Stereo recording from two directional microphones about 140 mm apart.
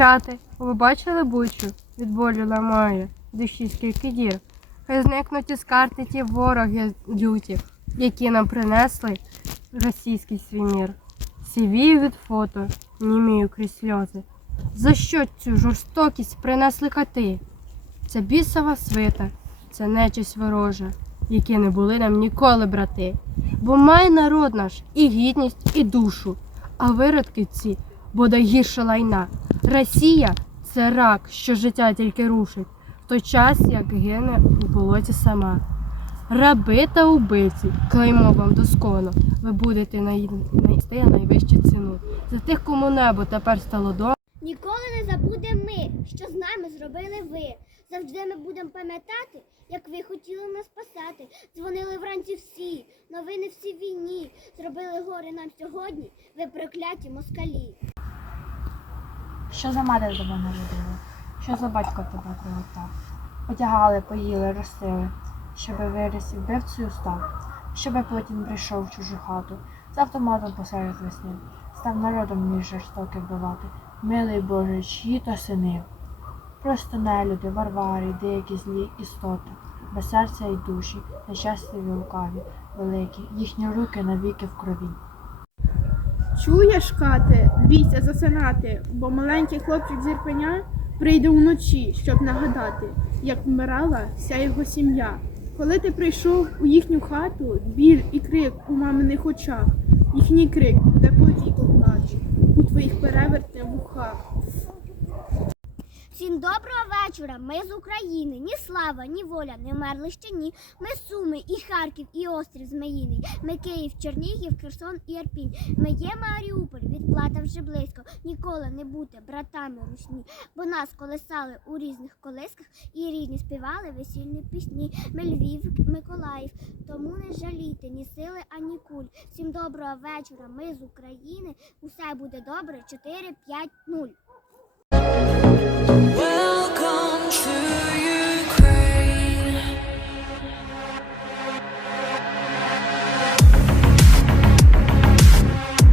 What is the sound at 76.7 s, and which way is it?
Speech, 10° right (ahead or behind).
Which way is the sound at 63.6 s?
10° right (ahead or behind).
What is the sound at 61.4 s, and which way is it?
A woman's voice, 5° right (ahead or behind).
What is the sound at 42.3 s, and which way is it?
A child's voice, 30° right (ahead or behind).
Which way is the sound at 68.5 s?
10° right (ahead or behind).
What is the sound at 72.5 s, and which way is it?
Speech, 10° right (ahead or behind).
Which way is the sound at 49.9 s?
30° right (ahead or behind).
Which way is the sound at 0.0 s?
25° right (ahead or behind).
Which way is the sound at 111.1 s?
5° right (ahead or behind).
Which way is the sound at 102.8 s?
15° right (ahead or behind).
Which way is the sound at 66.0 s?
10° right (ahead or behind).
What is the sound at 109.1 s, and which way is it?
A woman's voice, 5° right (ahead or behind).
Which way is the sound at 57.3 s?
30° right (ahead or behind).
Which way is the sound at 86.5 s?
15° right (ahead or behind).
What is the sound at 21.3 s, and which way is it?
Speech, 30° right (ahead or behind).